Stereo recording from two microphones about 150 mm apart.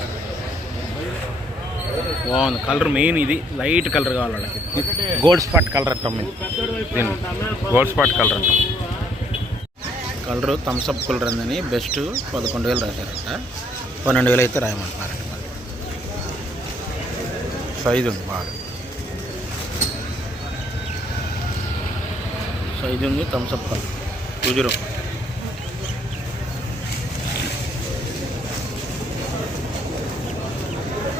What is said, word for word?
బాగుంది colour, main ఇది light colour కావాలి వాళ్ళకి. గోల్డ్ స్పాట్ కలర్ అంటాం మేము దీన్ని, గోల్డ్ స్పాట్ కలర్ అంటాం. కలరు థమ్స్అప్ కలర్ అందని బెస్ట్ పదకొండు వేలు రాశారంట, పన్నెండు వేలు అయితే రాయమంటున్నారంట. సైజు ఉంది బాగా, సైజు ఉంది. Thums Up colour two zero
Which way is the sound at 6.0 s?
35° right (ahead or behind).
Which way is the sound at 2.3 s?
5° right (ahead or behind).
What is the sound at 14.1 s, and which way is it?
A man's voice, 10° left (ahead or behind).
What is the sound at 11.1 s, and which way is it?
Speech, centre (ahead or behind).